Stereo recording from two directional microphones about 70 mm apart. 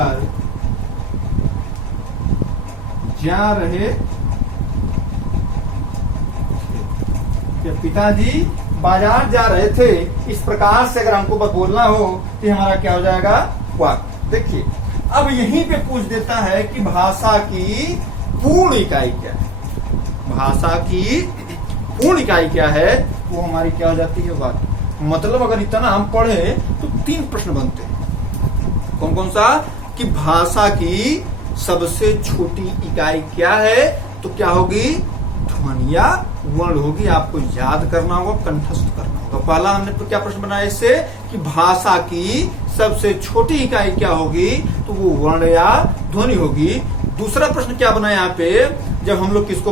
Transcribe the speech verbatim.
જ્યાં રહે कि पिताजी बाजार जा रहे थे, इस प्रकार से अगर हमको बोलना हो तो हमारा क्या हो जाएगा वाक्य। देखिए अब यहीं पे पूछ देता है कि भाषा की पूर्ण इकाई क्या है। भाषा की पूर्ण इकाई क्या है, वो हमारी क्या हो जाती है वाक्य। मतलब अगर इतना हम पढ़े तो तीन प्रश्न बनते हैं। कौन कौन सा, कि भाषा की सबसे छोटी इकाई क्या है, तो क्या होगी ध्वनि या वर्ण होगी। आपको याद करना होगा, कंठस्थ करना होगा। पहला हमने तो क्या प्रश्न बनाया इससे कि भाषा की सबसे छोटी इकाई क्या होगी, तो वो वर्ण या ध्वनि होगी। दूसरा प्रश्न क्या बना यहाँ पे, जब हम लोग किसको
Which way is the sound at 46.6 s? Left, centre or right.
Centre.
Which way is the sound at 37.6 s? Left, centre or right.
Centre.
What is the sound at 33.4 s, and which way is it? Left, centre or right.
Speech, centre.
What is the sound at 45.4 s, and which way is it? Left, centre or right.
Speech, right.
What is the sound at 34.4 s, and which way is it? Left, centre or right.
Speech, centre.